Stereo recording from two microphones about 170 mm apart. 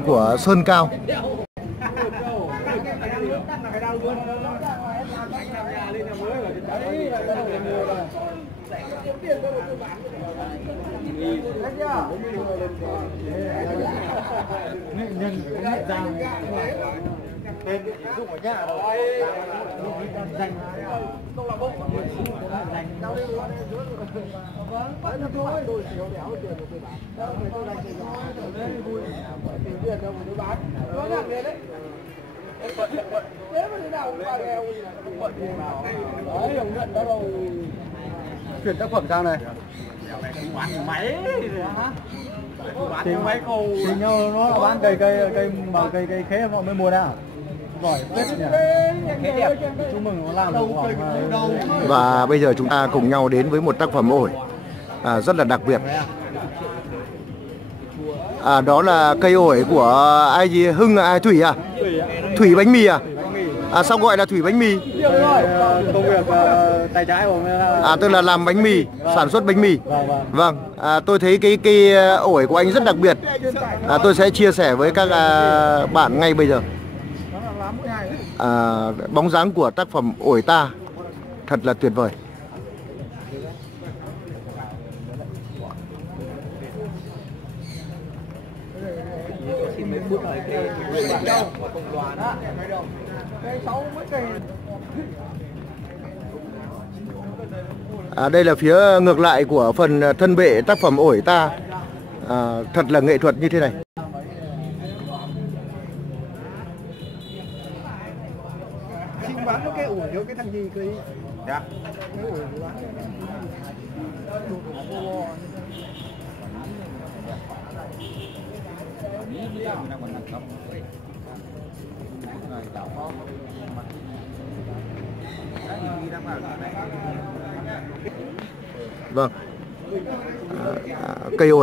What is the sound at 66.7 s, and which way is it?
Speech, 50° left (ahead or behind).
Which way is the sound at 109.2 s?
55° right (ahead or behind).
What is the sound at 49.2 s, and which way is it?
Speech, 30° left (ahead or behind).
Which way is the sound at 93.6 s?
30° right (ahead or behind).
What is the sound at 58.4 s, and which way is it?
Speech, centre (ahead or behind).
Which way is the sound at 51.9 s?
Centre (ahead or behind).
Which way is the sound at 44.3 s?
75° left (ahead or behind).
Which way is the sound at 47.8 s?
55° left (ahead or behind).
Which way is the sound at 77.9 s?
Centre (ahead or behind).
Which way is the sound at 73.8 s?
Centre (ahead or behind).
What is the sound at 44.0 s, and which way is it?
Speech, 55° left (ahead or behind).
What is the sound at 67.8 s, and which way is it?
Speech, centre (ahead or behind).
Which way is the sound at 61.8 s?
40° left (ahead or behind).